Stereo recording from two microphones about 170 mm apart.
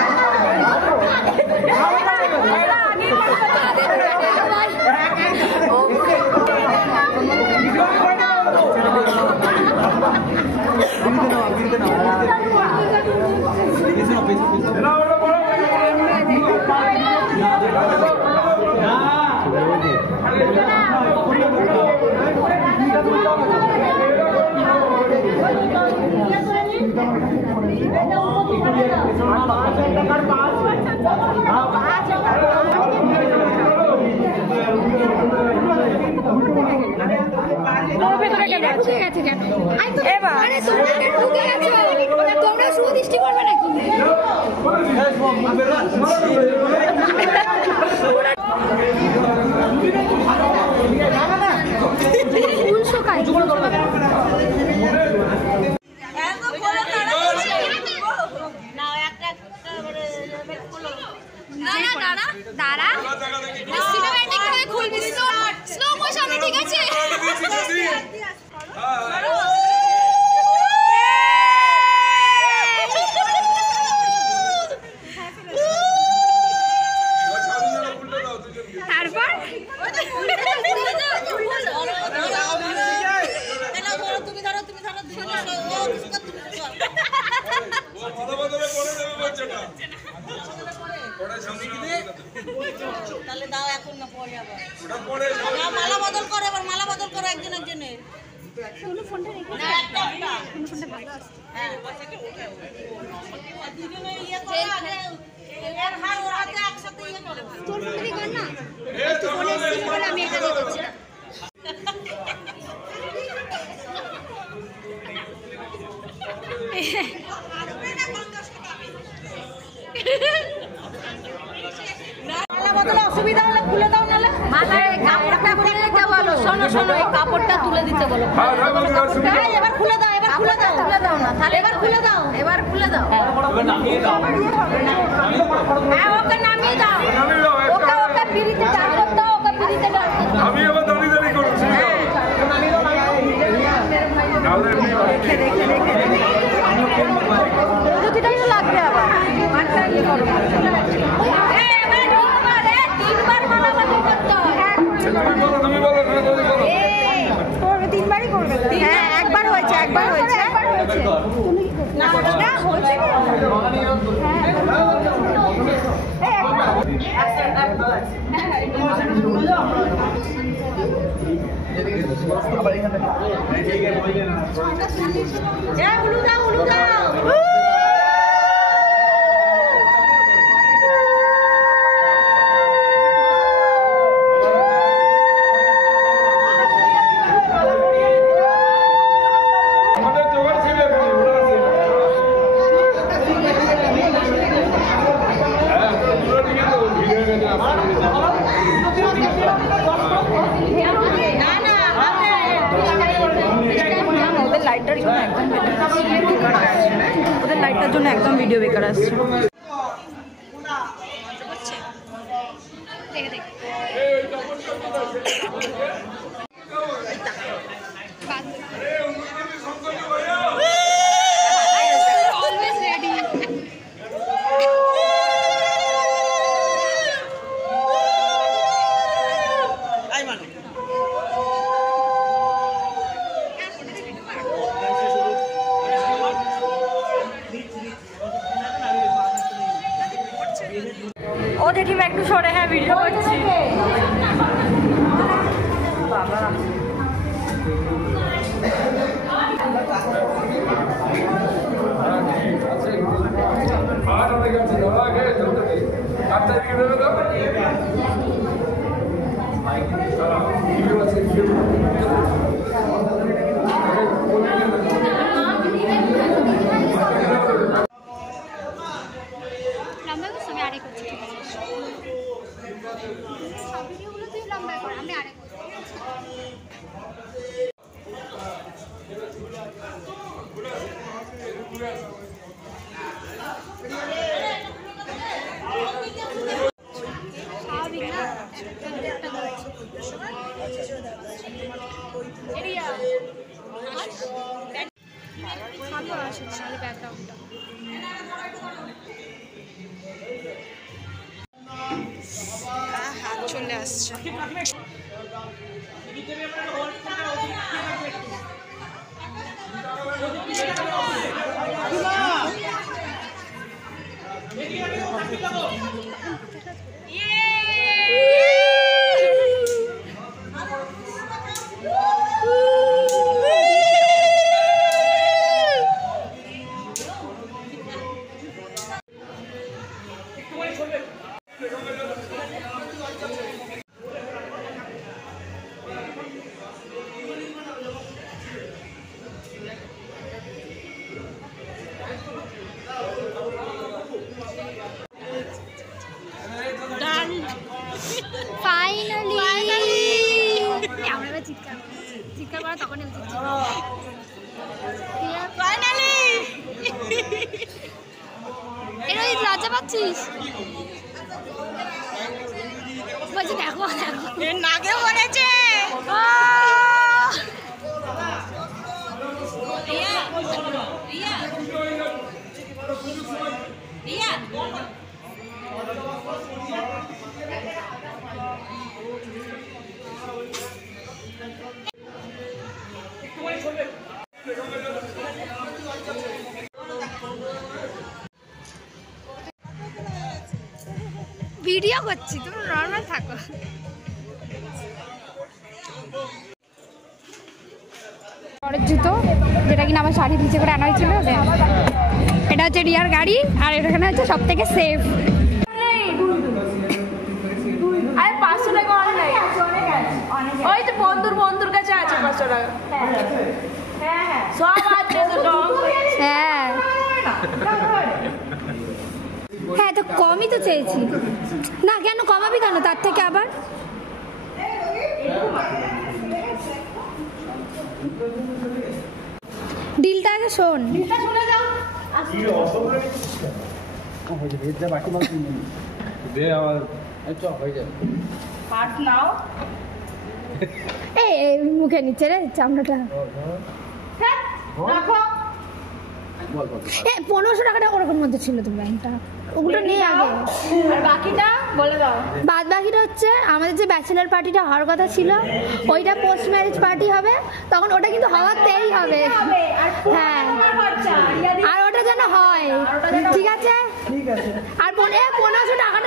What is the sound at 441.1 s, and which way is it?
A woman's voice, 75° right (ahead or behind).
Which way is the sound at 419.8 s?
60° right (ahead or behind).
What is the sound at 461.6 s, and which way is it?
A woman's voice, 80° right.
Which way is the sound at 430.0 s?
55° right (ahead or behind).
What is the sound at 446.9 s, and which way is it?
A woman's voice, 65° right (ahead or behind).